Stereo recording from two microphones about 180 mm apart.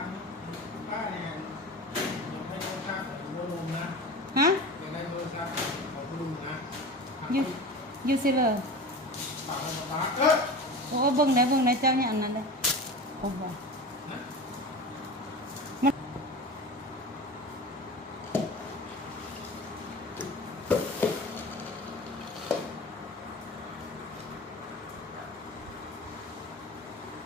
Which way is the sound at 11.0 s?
55° right (ahead or behind).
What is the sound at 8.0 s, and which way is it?
A woman's voice, 55° right (ahead or behind).